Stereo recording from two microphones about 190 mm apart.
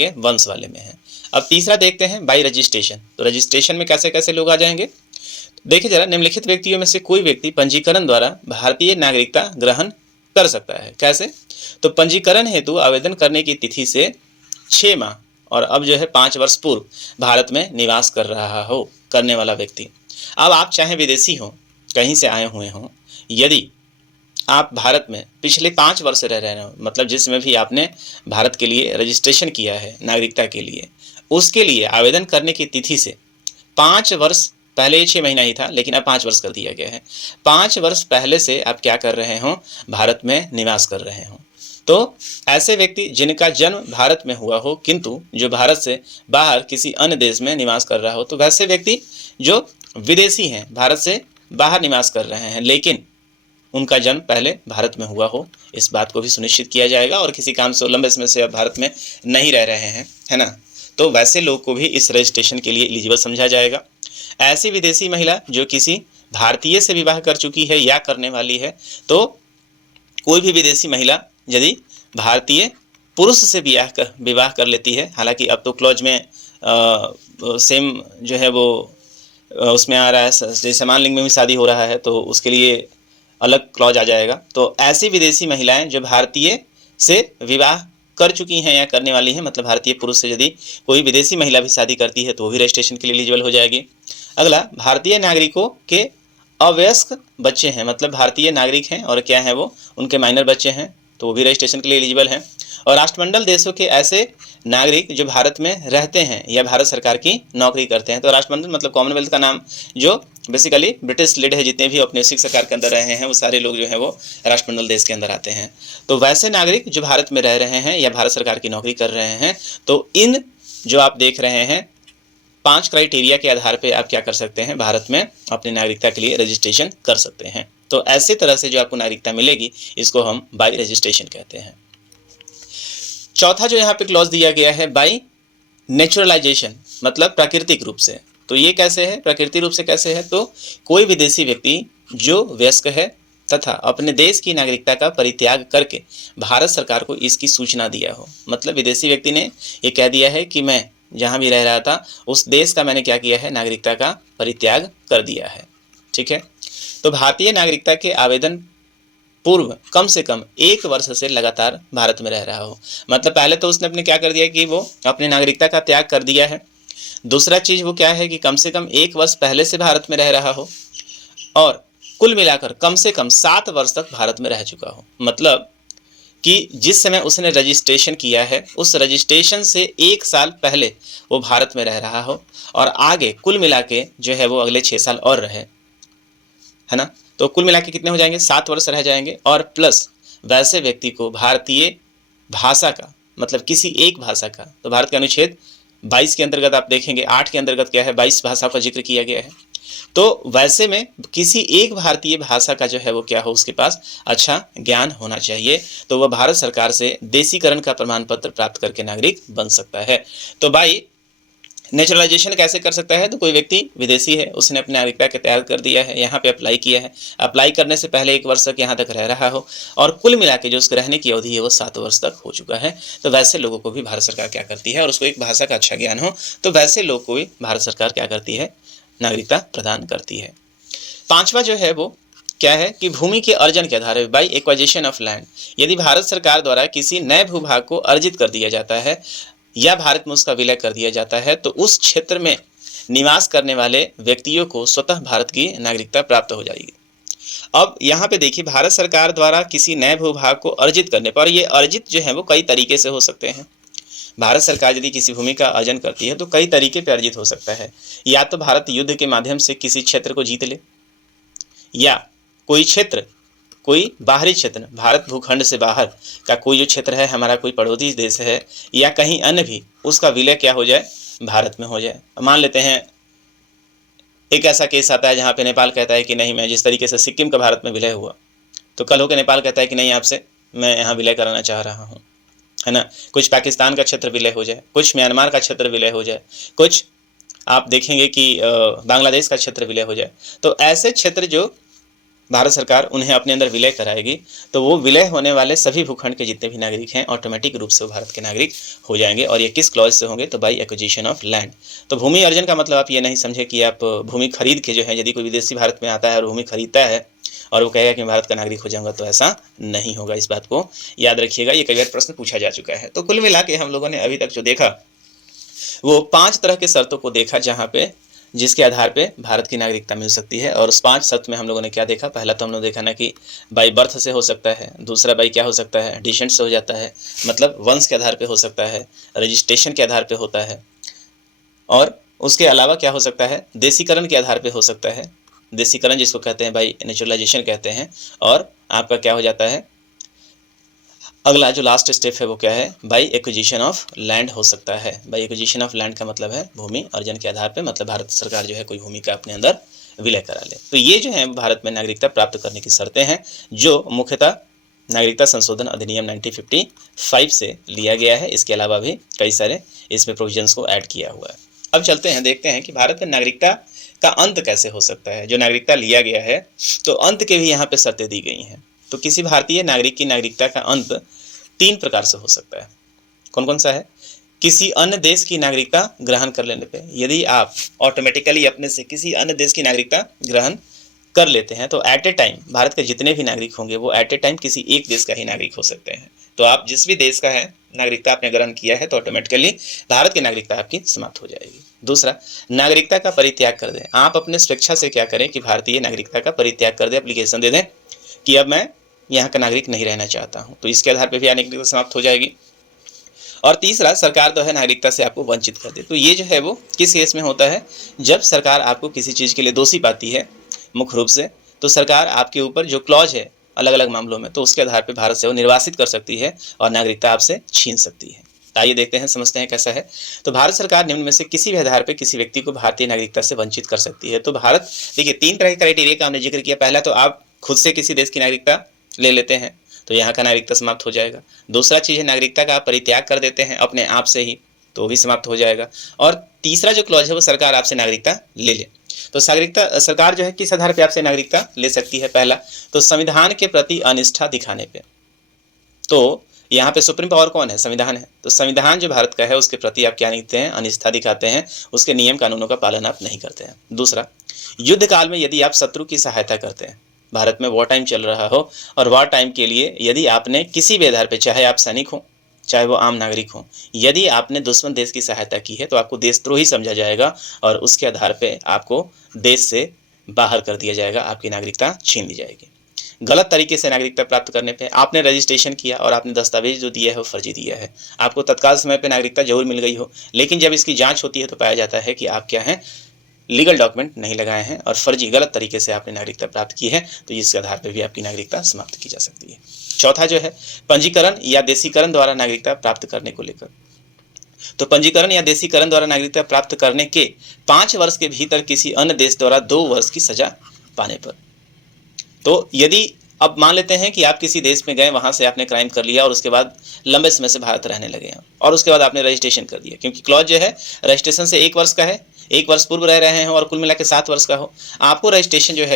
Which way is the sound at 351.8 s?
30° left (ahead or behind).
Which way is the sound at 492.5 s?
35° left (ahead or behind).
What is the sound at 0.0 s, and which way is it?
Speech, 25° left (ahead or behind).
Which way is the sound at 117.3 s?
25° left (ahead or behind).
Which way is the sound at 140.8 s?
25° left (ahead or behind).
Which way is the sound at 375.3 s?
35° left (ahead or behind).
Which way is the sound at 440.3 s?
20° left (ahead or behind).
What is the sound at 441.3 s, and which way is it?
Speech, 40° left (ahead or behind).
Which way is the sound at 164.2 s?
30° left (ahead or behind).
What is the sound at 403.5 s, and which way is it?
Speech, 35° left (ahead or behind).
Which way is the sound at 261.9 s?
30° left (ahead or behind).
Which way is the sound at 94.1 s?
35° left (ahead or behind).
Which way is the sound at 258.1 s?
30° left (ahead or behind).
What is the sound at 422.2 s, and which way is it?
Speech, 30° left (ahead or behind).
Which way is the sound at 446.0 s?
35° left (ahead or behind).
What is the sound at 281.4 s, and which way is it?
A man's voice, 30° left (ahead or behind).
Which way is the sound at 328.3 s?
35° left (ahead or behind).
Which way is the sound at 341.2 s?
35° left (ahead or behind).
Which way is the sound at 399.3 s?
35° left (ahead or behind).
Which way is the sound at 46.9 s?
25° left (ahead or behind).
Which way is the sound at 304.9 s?
30° left (ahead or behind).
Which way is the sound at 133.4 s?
25° left (ahead or behind).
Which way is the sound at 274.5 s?
35° left (ahead or behind).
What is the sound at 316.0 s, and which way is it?
Speech, 40° left (ahead or behind).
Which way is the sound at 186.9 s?
25° left (ahead or behind).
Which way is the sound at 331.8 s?
40° left (ahead or behind).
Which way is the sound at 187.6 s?
25° left (ahead or behind).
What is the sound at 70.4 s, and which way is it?
Speech, 25° left (ahead or behind).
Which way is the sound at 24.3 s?
30° left (ahead or behind).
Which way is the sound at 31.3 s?
25° left (ahead or behind).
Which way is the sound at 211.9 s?
25° left (ahead or behind).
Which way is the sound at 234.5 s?
25° left (ahead or behind).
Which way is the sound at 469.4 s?
35° left (ahead or behind).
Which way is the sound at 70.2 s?
25° left (ahead or behind).